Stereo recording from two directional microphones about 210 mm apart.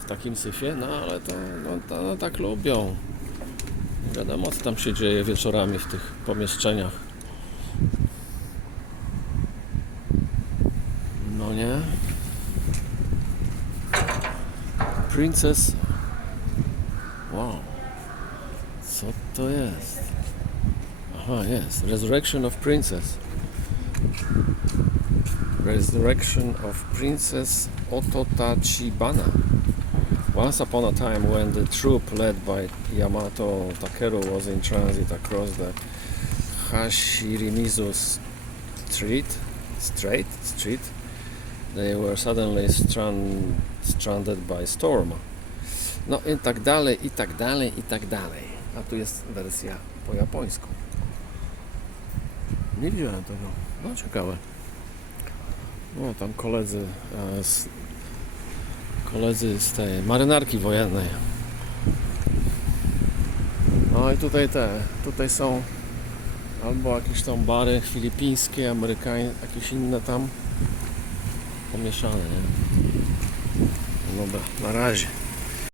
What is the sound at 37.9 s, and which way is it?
Speech, 15° left (ahead or behind).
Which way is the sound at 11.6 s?
25° left (ahead or behind).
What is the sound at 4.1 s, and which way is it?
Speech, 35° left (ahead or behind).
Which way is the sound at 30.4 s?
20° left (ahead or behind).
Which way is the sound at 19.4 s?
35° left (ahead or behind).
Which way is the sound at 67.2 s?
30° left (ahead or behind).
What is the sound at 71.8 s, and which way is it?
Speech, 35° left (ahead or behind).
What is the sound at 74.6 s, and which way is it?
Speech, 5° left (ahead or behind).